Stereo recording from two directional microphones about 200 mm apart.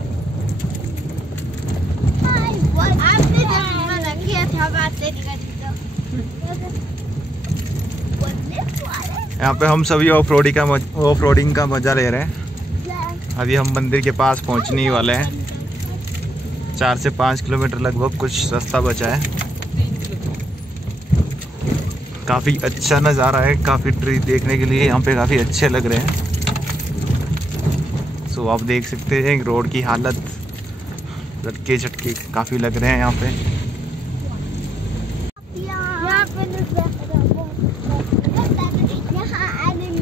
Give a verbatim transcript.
यहाँ पे हम सभी ऑफ रोडिंग का ऑफ रोडिंग का मजा ले रहे हैं। अभी हम मंदिर के पास पहुँचने ही वाले हैं। चार से पाँच किलोमीटर लगभग कुछ रास्ता बचा है। काफ़ी अच्छा नज़ारा है, काफ़ी ट्री देखने के लिए यहाँ पे काफ़ी अच्छे लग रहे हैं। सो आप देख सकते हैं रोड की हालत लटके झटके काफ़ी लग रहे हैं यहाँ पे।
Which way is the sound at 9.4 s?
5° left (ahead or behind).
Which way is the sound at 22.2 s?
Centre (ahead or behind).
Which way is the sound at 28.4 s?
Centre (ahead or behind).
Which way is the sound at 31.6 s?
Centre (ahead or behind).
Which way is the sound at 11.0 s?
15° left (ahead or behind).